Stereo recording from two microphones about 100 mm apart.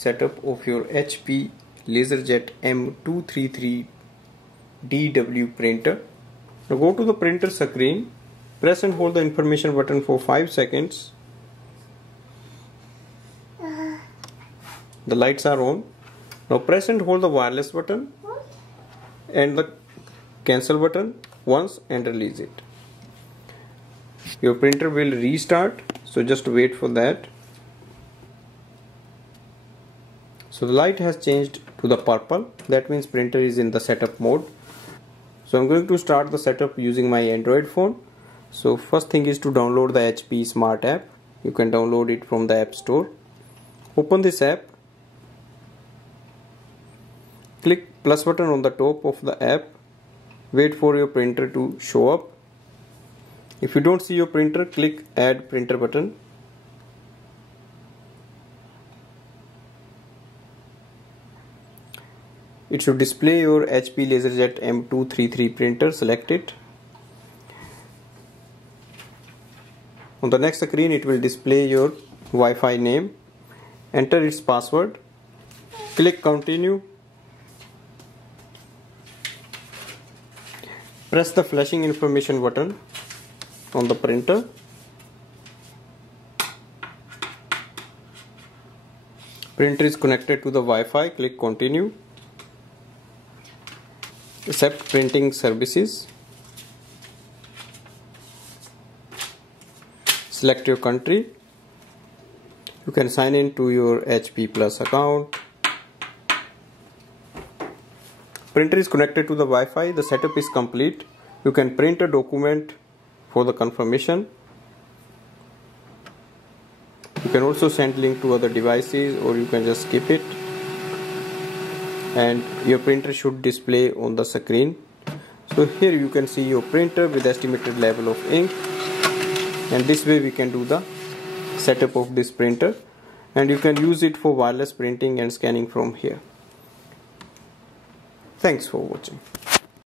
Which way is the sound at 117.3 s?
35° left (ahead or behind).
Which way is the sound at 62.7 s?
40° left (ahead or behind).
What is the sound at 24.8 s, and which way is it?
Speech, 5° left (ahead or behind).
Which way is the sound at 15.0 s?
45° left (ahead or behind).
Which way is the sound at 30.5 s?
45° left (ahead or behind).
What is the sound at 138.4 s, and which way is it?
Speech, 35° left (ahead or behind).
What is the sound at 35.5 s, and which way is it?
Speech, 35° left (ahead or behind).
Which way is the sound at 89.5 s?
40° left (ahead or behind).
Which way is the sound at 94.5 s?
45° left (ahead or behind).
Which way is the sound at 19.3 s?
45° left (ahead or behind).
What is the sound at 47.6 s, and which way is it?
Speech, 40° left (ahead or behind).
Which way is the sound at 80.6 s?
45° left (ahead or behind).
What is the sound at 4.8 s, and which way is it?
Speech, 40° left (ahead or behind).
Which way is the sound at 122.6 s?
35° left (ahead or behind).